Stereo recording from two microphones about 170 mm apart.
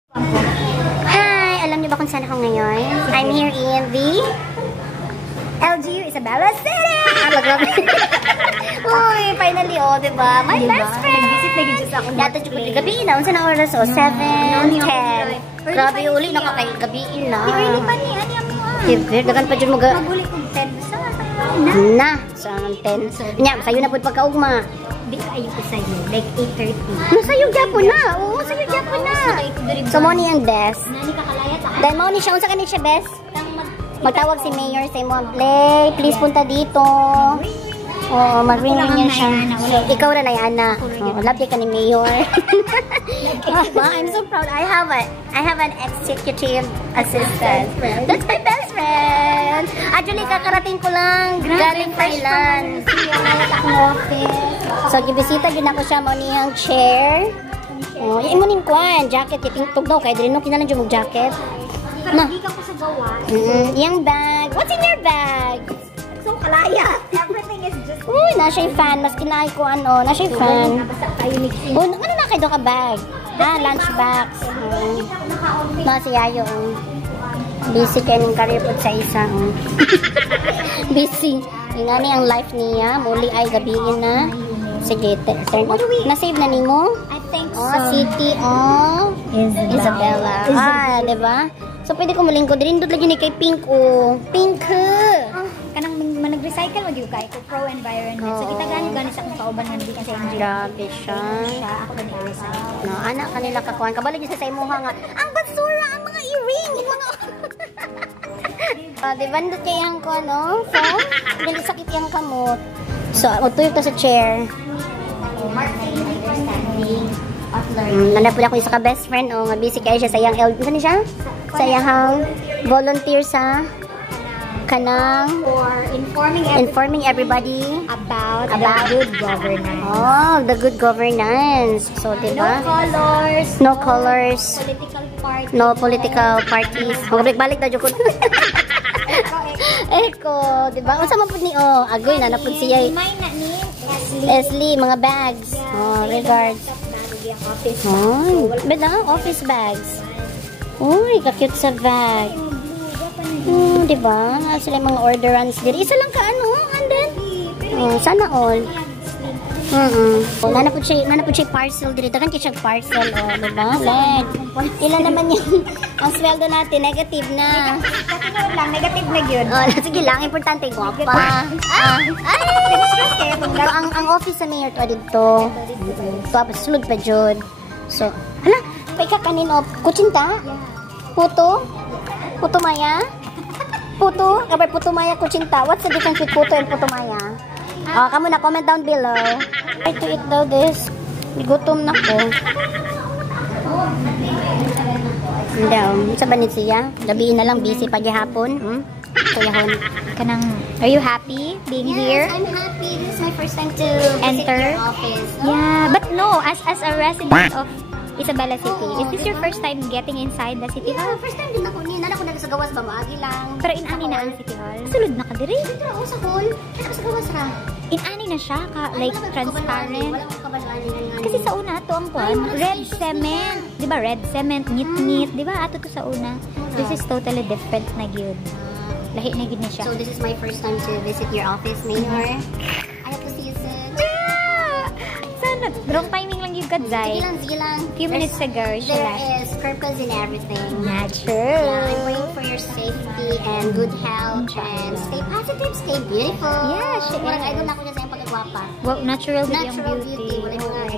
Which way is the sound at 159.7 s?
25° left (ahead or behind).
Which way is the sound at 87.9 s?
10° left (ahead or behind).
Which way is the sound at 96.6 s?
20° left (ahead or behind).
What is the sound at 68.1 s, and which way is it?
Music, 35° left (ahead or behind).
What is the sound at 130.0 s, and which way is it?
Speech, 15° right (ahead or behind).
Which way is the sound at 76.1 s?
15° left (ahead or behind).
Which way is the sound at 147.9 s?
40° left (ahead or behind).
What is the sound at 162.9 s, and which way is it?
A woman's voice, centre (ahead or behind).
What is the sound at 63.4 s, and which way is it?
Music, 40° left (ahead or behind).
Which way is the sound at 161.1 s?
55° left (ahead or behind).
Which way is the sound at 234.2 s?
Centre (ahead or behind).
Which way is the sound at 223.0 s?
Centre (ahead or behind).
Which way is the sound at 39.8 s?
15° left (ahead or behind).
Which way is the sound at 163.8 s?
30° left (ahead or behind).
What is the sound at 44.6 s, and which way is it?
Speech, 5° left (ahead or behind).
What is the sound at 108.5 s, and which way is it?
A child's voice, 5° left (ahead or behind).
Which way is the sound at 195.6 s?
10° left (ahead or behind).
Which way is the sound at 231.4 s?
15° left (ahead or behind).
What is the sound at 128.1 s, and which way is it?
A woman's voice, 15° left (ahead or behind).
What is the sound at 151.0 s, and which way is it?
Speech, 35° left (ahead or behind).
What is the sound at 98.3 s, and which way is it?
A child's voice, 20° left (ahead or behind).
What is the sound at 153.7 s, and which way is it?
Speech, 35° left (ahead or behind).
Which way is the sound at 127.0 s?
5° right (ahead or behind).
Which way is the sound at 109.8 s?
25° left (ahead or behind).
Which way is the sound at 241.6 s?
25° left (ahead or behind).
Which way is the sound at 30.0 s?
15° left (ahead or behind).